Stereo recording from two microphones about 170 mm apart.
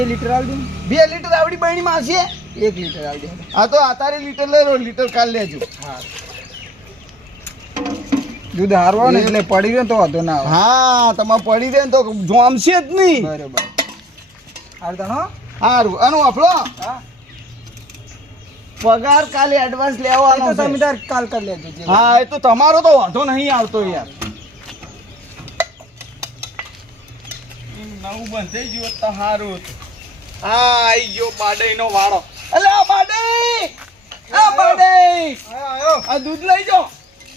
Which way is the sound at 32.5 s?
30° right (ahead or behind).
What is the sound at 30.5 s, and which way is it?
Speech, 30° right (ahead or behind).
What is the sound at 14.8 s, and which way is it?
Speech, centre (ahead or behind).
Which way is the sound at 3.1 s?
20° right (ahead or behind).